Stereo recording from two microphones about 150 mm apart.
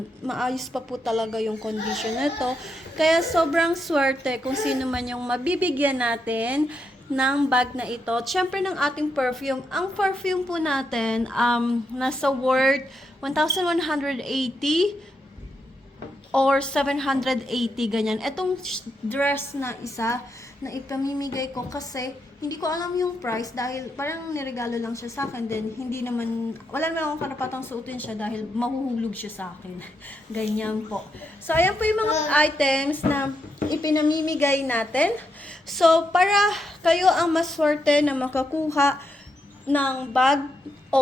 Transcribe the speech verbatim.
maayos pa po talaga yung condition nito. Kaya sobrang swerte kung sino man yung mabibigyan natin ng bag na ito. Siyempre ng ating perfume. Ang perfume po natin, um, nasa worth one thousand one hundred eighty or seven hundred eighty, ganyan. Itong dress na isa, na ipamimigay ko kasi hindi ko alam yung price dahil parang niregalo lang siya sa akin, then hindi naman, wala naman akong karapatang suotin siya dahil mahuhulog siya sa akin. Ganyan po. So, ayan po yung mga items na ipinamimigay natin. So, para kayo ang maswerte na makakuha ng bag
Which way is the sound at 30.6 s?
10° left (ahead or behind).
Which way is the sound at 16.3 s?
5° left (ahead or behind).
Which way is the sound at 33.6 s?
25° left (ahead or behind).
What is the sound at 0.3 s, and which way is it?
A woman's voice, centre (ahead or behind).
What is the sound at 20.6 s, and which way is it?
A woman's voice, 20° left (ahead or behind).